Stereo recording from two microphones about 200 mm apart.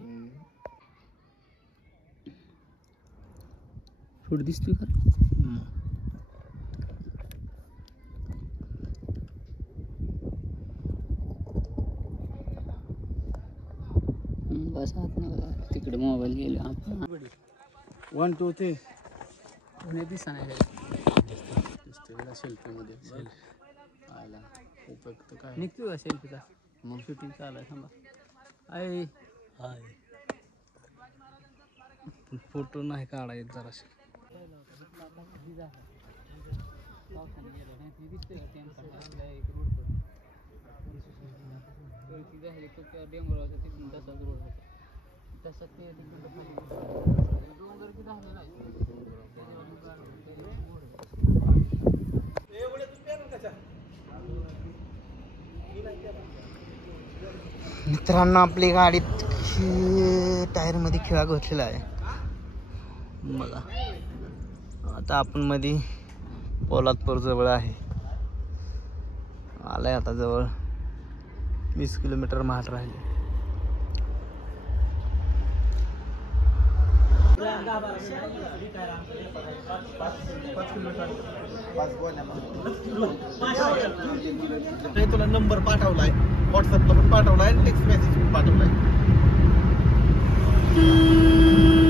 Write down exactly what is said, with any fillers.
Photo दिसतोय का? बस आत ना तिकडे मोबाईल गेला आपण वन टू थ्री कोणी दिसा नाही दिसतोय सेल्फी मध्ये सेल्फी आला उपयोग तर काय निघतो का सेल्फीचा मग शूटिंग चालू आहे थांबा आहे हाय फोटो नाही काढायचा जराशी डोंगरावर तिथून तसाच रोड तसा ते डोंगर किती झालेला आहे मित्रांनो आपली गाडीत टायर मध्ये खिळा घातलेला आहे बघा आता आपण मध्ये पोलादपूर जवळ आहे आलाय आता जवळ वीस किलोमीटर माठ राहिले तुला नंबर पाठवलाय व्हॉट्सअपला पण पाठवलाय टेक्स्ट मेसेज पण पाठवलाय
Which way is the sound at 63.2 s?
5° left (ahead or behind).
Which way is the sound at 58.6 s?
15° left (ahead or behind).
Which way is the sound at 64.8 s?
10° left (ahead or behind).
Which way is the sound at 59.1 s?
20° left (ahead or behind).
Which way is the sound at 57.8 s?
15° left (ahead or behind).